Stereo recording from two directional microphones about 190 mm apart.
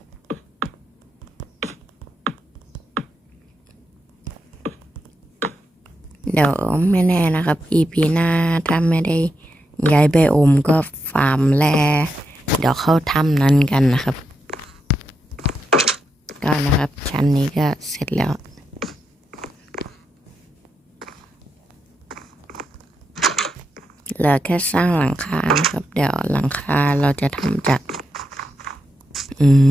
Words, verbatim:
เดี๋ยวไม่แน่นะครับ อี พี หน้าถ้าไม่ได้ย้ายไบโอมก็ฟาร์มแร่เดี๋ยวเข้าถ้ำนั้นกันนะครับก็นะครับชั้นนี้ก็เสร็จแล้วเหลือแค่สร้างหลังคานะครับเดี๋ยวหลังคาเราจะทำจากอืม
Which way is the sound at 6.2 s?
5° left (ahead or behind).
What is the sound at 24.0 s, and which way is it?
Speech, 10° left (ahead or behind).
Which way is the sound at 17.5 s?
Centre (ahead or behind).